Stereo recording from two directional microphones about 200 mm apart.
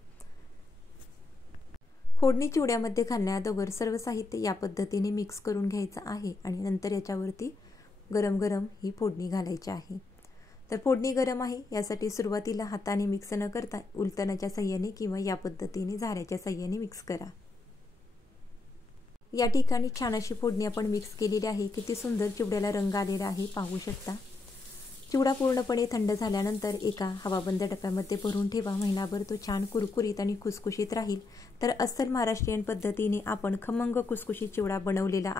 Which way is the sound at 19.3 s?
15° left (ahead or behind).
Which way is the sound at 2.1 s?
15° left (ahead or behind).